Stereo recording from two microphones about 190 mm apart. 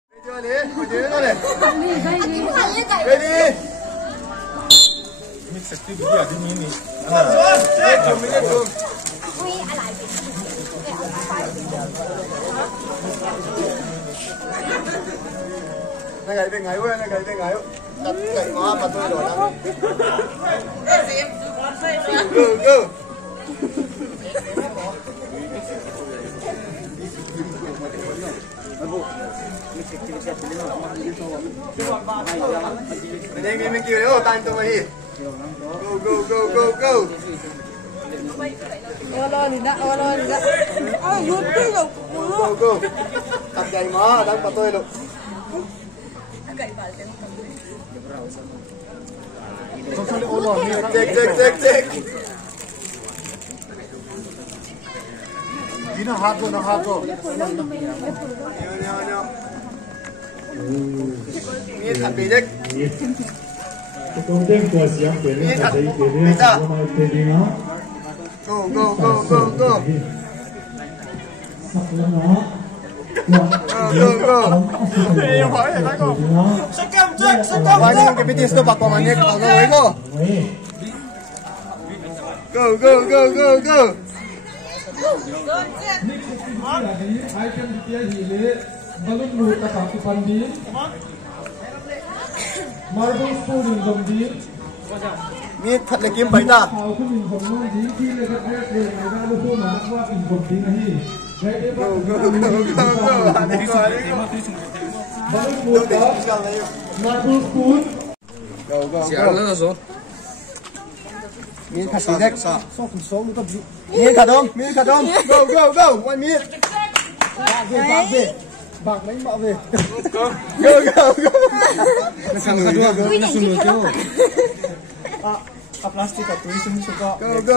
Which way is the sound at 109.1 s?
70° right (ahead or behind).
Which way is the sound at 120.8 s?
60° left (ahead or behind).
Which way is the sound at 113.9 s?
65° left (ahead or behind).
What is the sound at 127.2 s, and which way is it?
Speech, 50° left (ahead or behind).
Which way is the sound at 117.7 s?
70° left (ahead or behind).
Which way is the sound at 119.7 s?
10° left (ahead or behind).